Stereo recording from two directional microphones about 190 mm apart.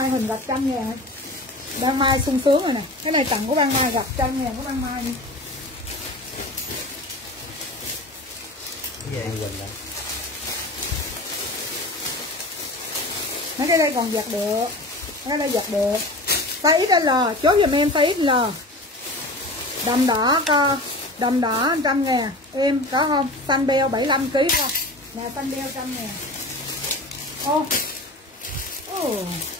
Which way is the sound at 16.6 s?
20° right (ahead or behind).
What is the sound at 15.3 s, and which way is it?
Speech, 20° right (ahead or behind).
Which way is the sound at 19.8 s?
20° right (ahead or behind).